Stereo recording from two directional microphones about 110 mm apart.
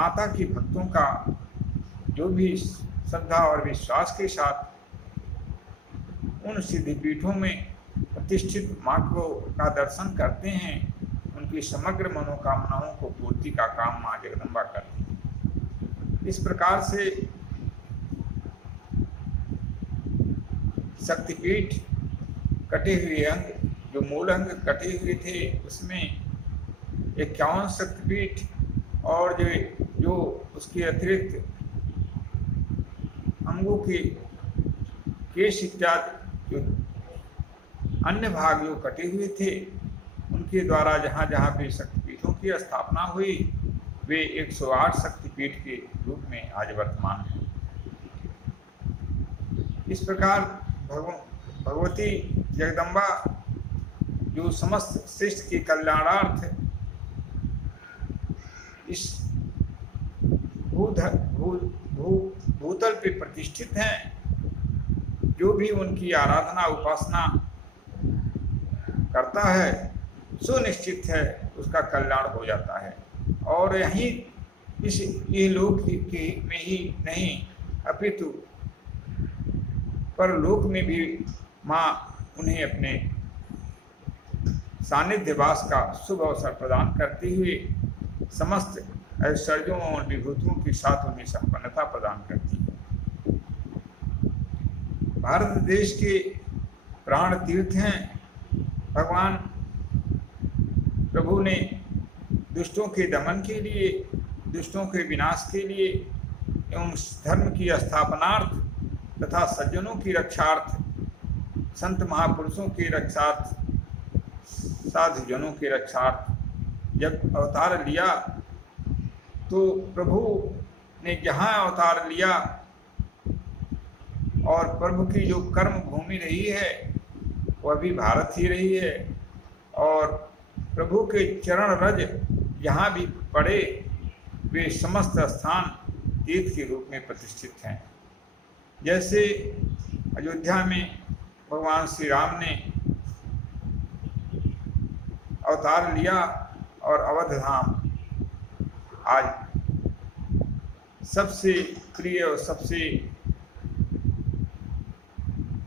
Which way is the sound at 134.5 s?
5° left (ahead or behind).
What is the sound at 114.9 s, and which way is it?
A man's voice, 10° left (ahead or behind).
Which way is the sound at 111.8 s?
10° left (ahead or behind).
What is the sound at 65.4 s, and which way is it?
A man's voice, 10° left (ahead or behind).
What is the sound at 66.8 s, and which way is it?
Speech, 10° left (ahead or behind).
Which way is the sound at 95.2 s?
10° left (ahead or behind).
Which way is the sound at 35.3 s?
10° left (ahead or behind).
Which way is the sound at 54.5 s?
10° left (ahead or behind).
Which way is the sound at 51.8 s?
5° left (ahead or behind).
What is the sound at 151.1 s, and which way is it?
A man's voice, 5° left (ahead or behind).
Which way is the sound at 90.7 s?
10° left (ahead or behind).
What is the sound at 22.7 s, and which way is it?
A man's voice, 5° left (ahead or behind).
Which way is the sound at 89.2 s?
10° left (ahead or behind).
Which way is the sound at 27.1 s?
10° left (ahead or behind).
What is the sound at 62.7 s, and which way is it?
A man's voice, 5° left (ahead or behind).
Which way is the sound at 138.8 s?
5° left (ahead or behind).